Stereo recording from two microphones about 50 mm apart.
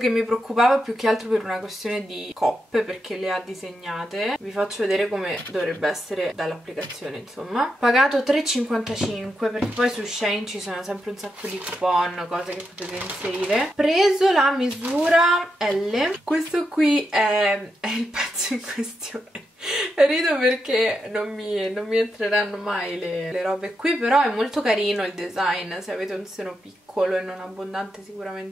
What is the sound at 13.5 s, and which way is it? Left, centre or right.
Speech, centre.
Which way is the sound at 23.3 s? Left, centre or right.
Centre.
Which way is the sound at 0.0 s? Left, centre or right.
Centre.